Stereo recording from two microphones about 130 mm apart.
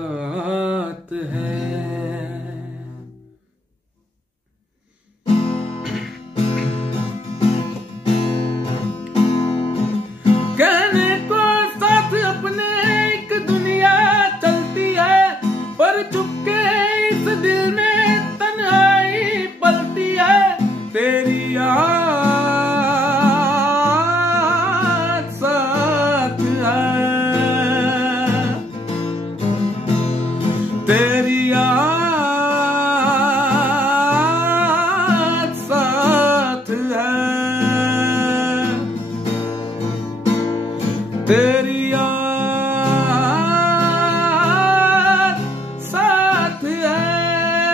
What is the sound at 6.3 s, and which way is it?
Music, 45° left (ahead or behind).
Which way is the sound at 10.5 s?
15° right (ahead or behind).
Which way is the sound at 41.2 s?
10° right (ahead or behind).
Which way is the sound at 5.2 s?
45° left (ahead or behind).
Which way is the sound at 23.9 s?
20° right (ahead or behind).